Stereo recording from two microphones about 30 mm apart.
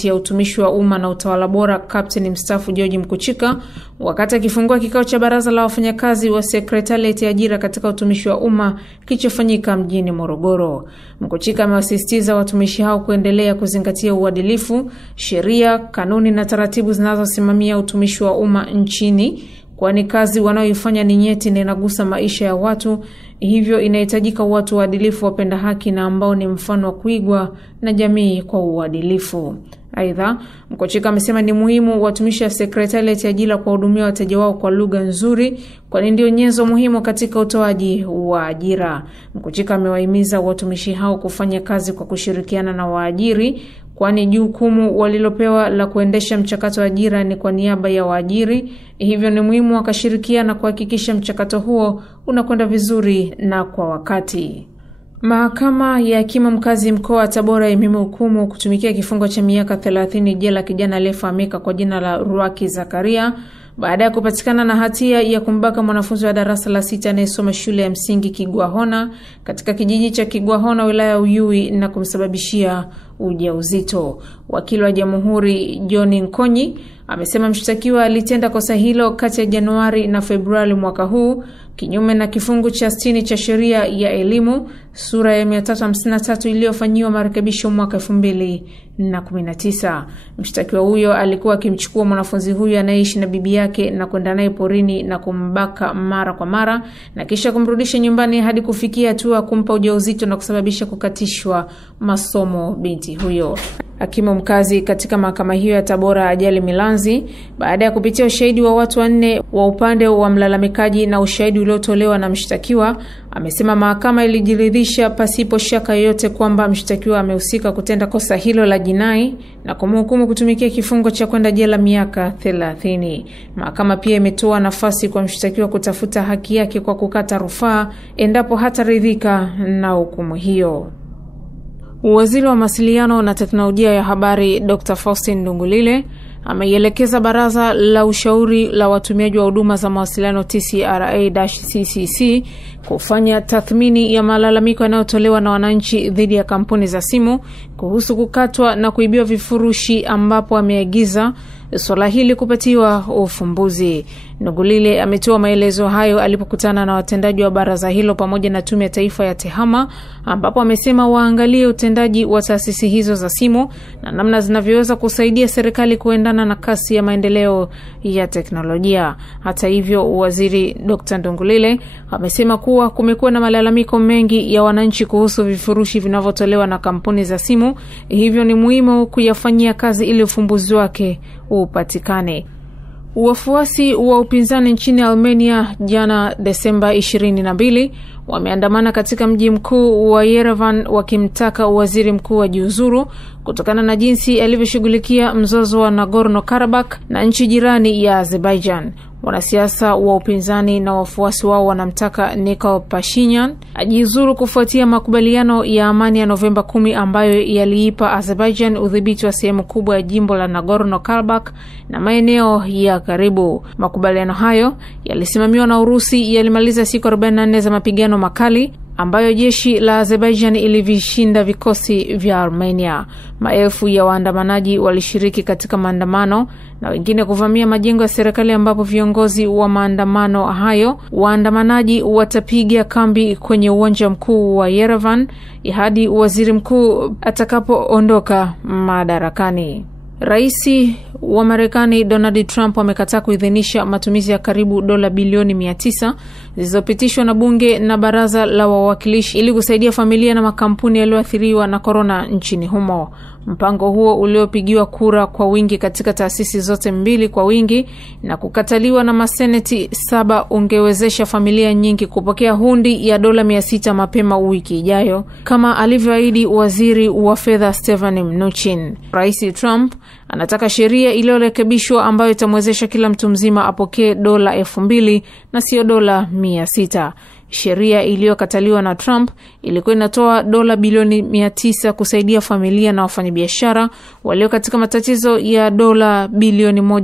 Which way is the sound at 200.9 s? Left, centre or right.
Centre.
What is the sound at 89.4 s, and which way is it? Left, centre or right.
A woman's voice, centre.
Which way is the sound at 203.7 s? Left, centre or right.
Left.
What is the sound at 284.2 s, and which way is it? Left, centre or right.
Speech, left.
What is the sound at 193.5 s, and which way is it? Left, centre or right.
Speech, left.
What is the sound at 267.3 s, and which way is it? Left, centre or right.
Speech, centre.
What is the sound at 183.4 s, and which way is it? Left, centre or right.
Speech, left.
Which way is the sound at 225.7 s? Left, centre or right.
Centre.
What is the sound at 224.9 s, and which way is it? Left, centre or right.
A woman's voice, left.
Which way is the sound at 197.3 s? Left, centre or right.
Centre.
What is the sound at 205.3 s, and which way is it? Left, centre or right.
Speech, left.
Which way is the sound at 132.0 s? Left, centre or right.
Centre.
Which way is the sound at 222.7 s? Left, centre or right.
Left.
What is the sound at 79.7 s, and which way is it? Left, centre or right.
A woman's voice, centre.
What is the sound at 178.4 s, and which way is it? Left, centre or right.
Speech, left.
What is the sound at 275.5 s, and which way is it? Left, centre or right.
A woman's voice, left.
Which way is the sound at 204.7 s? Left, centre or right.
Left.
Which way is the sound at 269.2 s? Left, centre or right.
Centre.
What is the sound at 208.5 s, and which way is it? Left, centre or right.
Speech, left.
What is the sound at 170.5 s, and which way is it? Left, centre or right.
Speech, centre.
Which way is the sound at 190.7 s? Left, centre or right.
Left.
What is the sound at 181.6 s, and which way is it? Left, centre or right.
A woman's voice, left.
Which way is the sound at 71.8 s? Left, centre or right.
Centre.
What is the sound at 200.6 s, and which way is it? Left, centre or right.
Speech, left.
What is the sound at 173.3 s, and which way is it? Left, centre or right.
Speech, left.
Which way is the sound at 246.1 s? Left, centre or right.
Centre.